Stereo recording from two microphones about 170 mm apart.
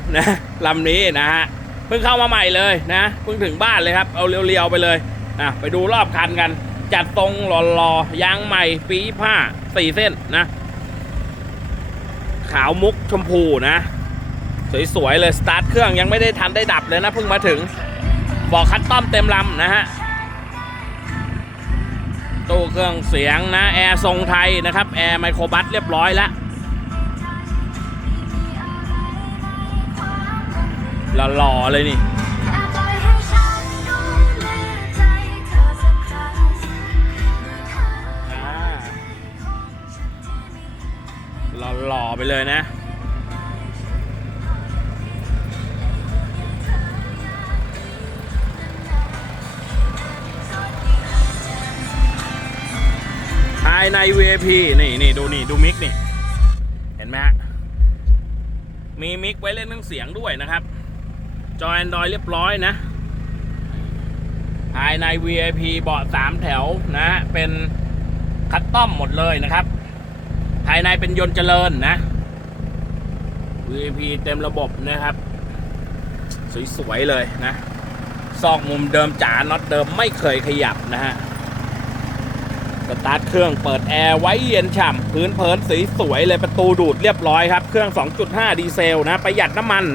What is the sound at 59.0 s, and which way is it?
Speech, 5° left (ahead or behind).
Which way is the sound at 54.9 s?
5° left (ahead or behind).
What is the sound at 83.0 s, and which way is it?
Speech, centre (ahead or behind).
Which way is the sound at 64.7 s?
5° left (ahead or behind).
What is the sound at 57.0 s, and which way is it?
Speech, 15° left (ahead or behind).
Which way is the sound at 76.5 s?
10° left (ahead or behind).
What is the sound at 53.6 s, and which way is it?
Speech, 20° left (ahead or behind).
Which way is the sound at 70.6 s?
5° right (ahead or behind).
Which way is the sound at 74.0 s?
20° left (ahead or behind).